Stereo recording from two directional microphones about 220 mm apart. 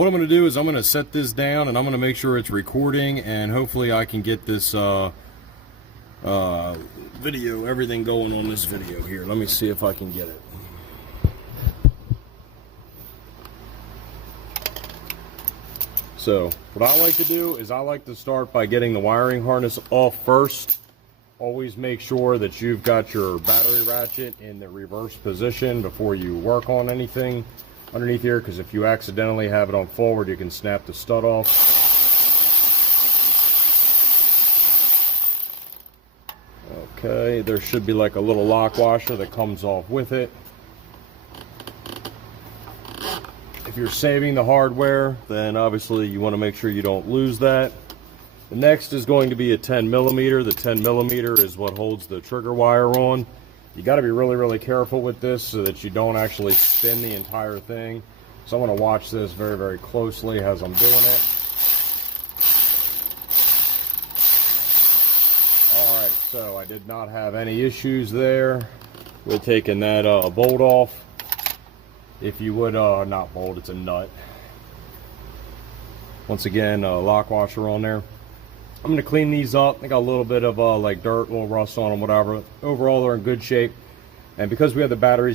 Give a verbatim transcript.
What I'm going to do is I'm going to set this down and I'm going to make sure it's recording, and hopefully I can get this uh, uh, video, everything going on this video here. Let me see if I can get it. So what I like to do is I like to start by getting the wiring harness off first. Always make sure that you've got your battery ratchet in the reverse position before you work on anything underneath here, because if you accidentally have it on forward, you can snap the stud off. Okay, there should be like a little lock washer that comes off with it. If you're saving the hardware, then obviously you want to make sure you don't lose that. The next is going to be a ten millimeter. The ten millimeter is what holds the trigger wire on. You got to be really, really careful with this so that you don't actually spin the entire thing. So I'm going to watch this very, very closely as I'm doing it. Alright, so I did not have any issues there with taking that uh, bolt off. If you would, uh, not bolt, it's a nut. Once again, uh, lock washer on there. I'm going to clean these up. They got a little bit of uh, like dirt, a little rust on them, whatever. Overall, they're in good shape. And because we have the batteries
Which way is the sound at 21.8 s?
55° left (ahead or behind).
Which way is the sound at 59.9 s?
55° left (ahead or behind).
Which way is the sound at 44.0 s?
55° left (ahead or behind).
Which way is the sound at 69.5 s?
40° left (ahead or behind).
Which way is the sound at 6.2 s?
60° left (ahead or behind).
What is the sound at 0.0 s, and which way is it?
Speech, 65° left (ahead or behind).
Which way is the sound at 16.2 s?
55° left (ahead or behind).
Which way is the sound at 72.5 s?
55° left (ahead or behind).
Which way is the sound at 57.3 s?
55° left (ahead or behind).